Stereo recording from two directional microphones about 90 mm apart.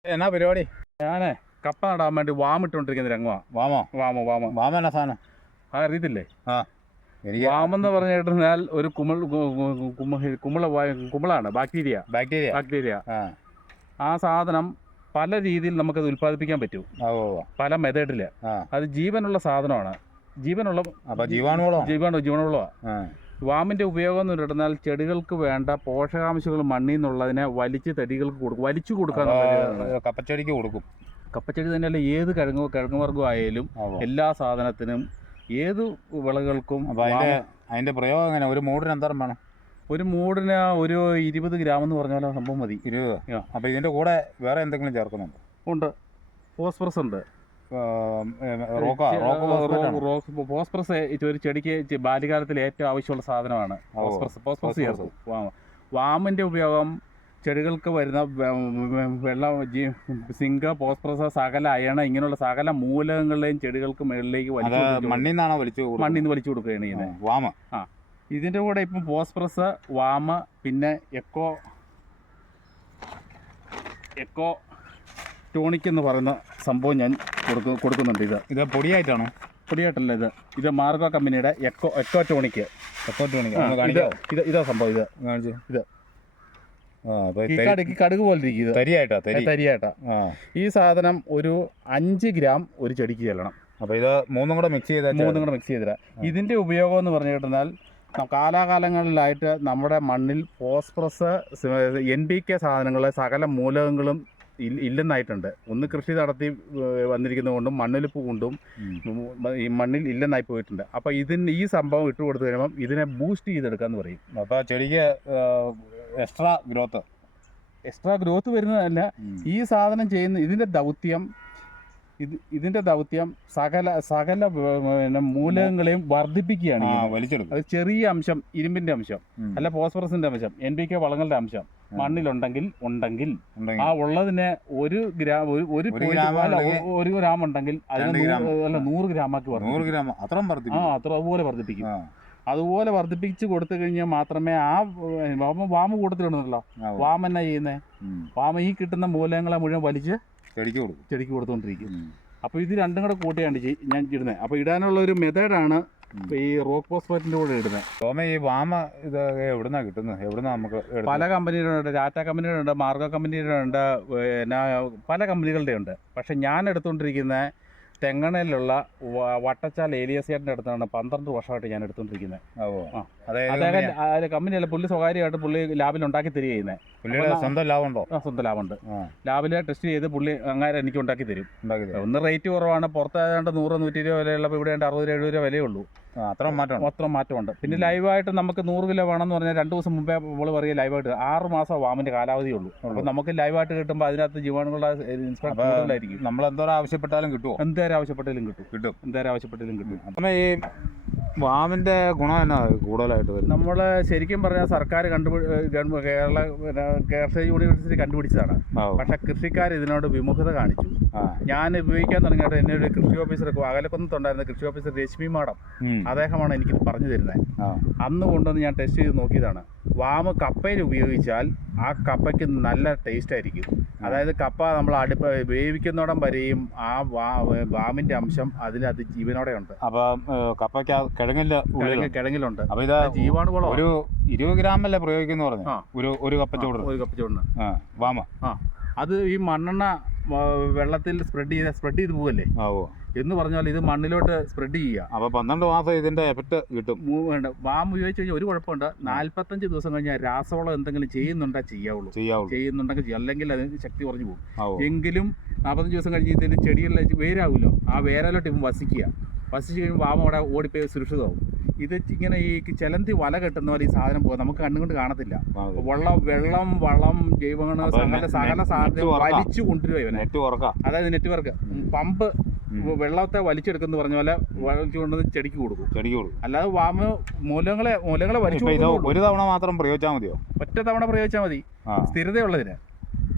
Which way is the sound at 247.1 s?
30° left (ahead or behind).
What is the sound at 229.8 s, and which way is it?
Speech, 50° left (ahead or behind).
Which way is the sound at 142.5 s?
5° left (ahead or behind).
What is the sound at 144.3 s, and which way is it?
Speech, 20° left (ahead or behind).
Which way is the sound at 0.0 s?
10° left (ahead or behind).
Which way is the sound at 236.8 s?
5° right (ahead or behind).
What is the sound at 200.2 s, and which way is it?
Speech, 20° left (ahead or behind).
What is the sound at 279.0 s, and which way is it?
Speech, 45° left (ahead or behind).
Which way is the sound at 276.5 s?
25° left (ahead or behind).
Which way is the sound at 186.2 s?
40° left (ahead or behind).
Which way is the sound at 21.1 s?
40° left (ahead or behind).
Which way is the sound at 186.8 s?
25° left (ahead or behind).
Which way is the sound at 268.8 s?
55° left (ahead or behind).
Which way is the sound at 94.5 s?
60° left (ahead or behind).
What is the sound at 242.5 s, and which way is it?
A man's voice, 45° left (ahead or behind).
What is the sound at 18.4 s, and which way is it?
Speech, 40° left (ahead or behind).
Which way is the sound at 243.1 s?
25° left (ahead or behind).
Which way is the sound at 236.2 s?
20° left (ahead or behind).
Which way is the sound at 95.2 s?
20° left (ahead or behind).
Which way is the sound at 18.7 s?
15° left (ahead or behind).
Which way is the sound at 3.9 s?
10° left (ahead or behind).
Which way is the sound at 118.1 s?
50° left (ahead or behind).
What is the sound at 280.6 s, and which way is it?
Speech, 15° left (ahead or behind).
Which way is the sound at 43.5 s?
35° left (ahead or behind).